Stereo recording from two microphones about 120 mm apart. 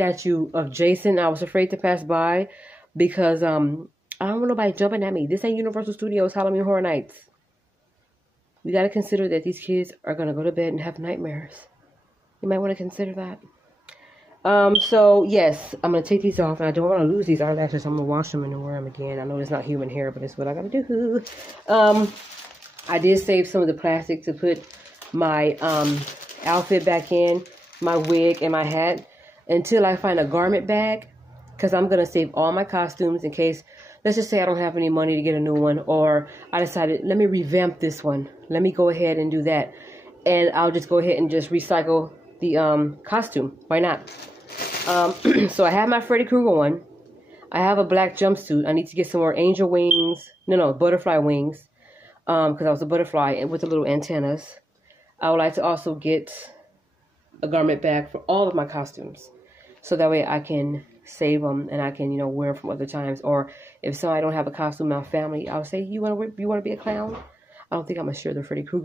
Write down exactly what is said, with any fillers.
statue of Jason. I was afraid to pass by because um I don't want nobody jumping at me. This ain't Universal Studios Halloween Horror Nights. We got to consider that these kids are going to go to bed and have nightmares. You might want to consider that. Um, so, yes, I'm going to take these off. And I don't want to lose these eyelashes. I'm going to wash them and wear them again. I know it's not human hair, but it's what I got to do. Um, I did save some of the plastic to put my um, outfit back in, my wig and my hat, until I find a garment bag. Because I'm going to save all my costumes in case... Let's just say I don't have any money to get a new one, or I decided, let me revamp this one. Let me go ahead and do that. And I'll just go ahead and just recycle the um, costume. Why not? Um, so I have my Freddy Krueger one. I have a black jumpsuit. I need to get some more angel wings. No, no, butterfly wings. Um, because I was a butterfly and with the little antennas. I would like to also get a garment bag for all of my costumes. So that way I can save them and I can, you know, wear them from other times. Or if somebody don't have a costume in my family, I'll say, you want to you want to be a clown? I don't think I'm going to share the Freddy Krueger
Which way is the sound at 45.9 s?
15° right (ahead or behind).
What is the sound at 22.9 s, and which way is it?
A woman's voice, 20° right (ahead or behind).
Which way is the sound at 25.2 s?
15° right (ahead or behind).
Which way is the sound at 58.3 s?
35° right (ahead or behind).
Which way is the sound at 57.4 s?
70° right (ahead or behind).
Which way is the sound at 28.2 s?
15° right (ahead or behind).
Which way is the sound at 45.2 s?
10° right (ahead or behind).